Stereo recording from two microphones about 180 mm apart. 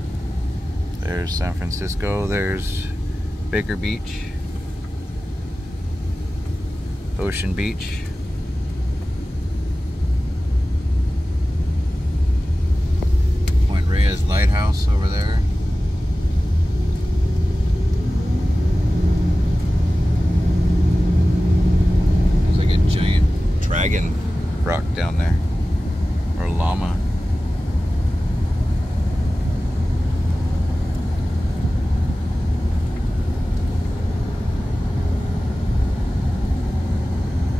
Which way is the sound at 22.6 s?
30° right (ahead or behind).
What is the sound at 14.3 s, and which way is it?
Speech, 15° right (ahead or behind).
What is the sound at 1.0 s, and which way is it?
Speech, 20° right (ahead or behind).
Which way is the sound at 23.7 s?
40° right (ahead or behind).